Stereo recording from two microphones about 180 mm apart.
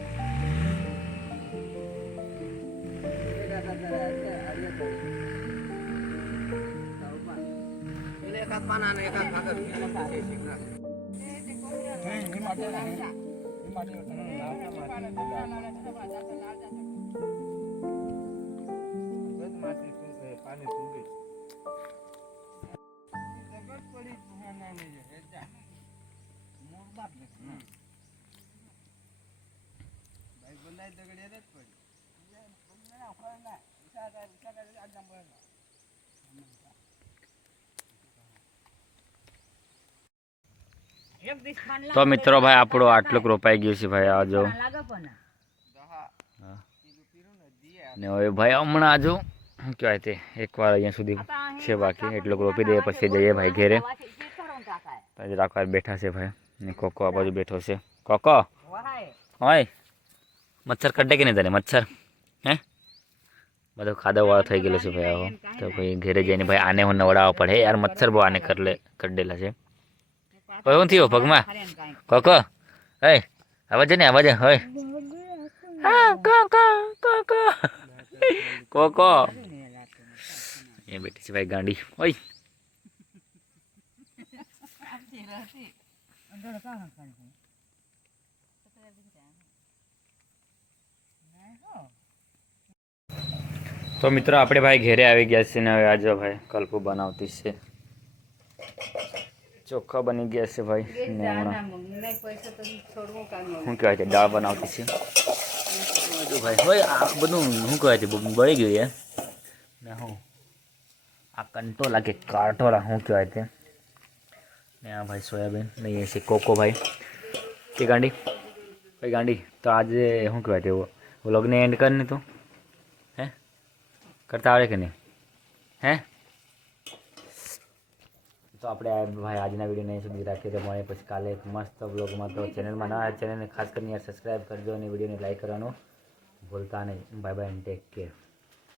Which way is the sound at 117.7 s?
5° right (ahead or behind).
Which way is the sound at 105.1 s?
20° right (ahead or behind).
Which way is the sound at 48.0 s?
10° left (ahead or behind).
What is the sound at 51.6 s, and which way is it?
Speech, 15° left (ahead or behind).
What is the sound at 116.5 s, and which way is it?
Stir, 20° left (ahead or behind).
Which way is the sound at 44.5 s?
60° right (ahead or behind).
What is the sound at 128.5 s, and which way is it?
Speech, centre (ahead or behind).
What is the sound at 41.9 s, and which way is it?
Speech, 5° left (ahead or behind).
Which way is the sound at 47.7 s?
15° right (ahead or behind).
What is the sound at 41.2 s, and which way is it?
Speech, 70° right (ahead or behind).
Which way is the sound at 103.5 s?
15° right (ahead or behind).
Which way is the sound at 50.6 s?
20° left (ahead or behind).